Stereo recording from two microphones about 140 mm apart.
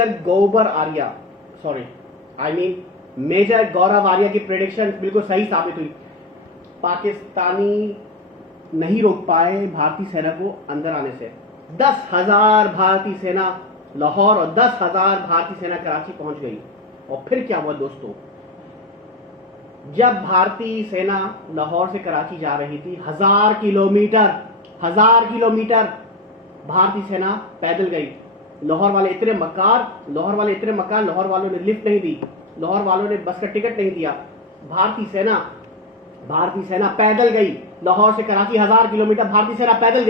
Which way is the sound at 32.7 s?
45° right (ahead or behind).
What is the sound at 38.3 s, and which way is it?
Speech, 60° right (ahead or behind).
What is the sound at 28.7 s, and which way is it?
A man's voice, 65° right (ahead or behind).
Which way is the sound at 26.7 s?
55° right (ahead or behind).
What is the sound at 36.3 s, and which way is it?
Speech, 65° right (ahead or behind).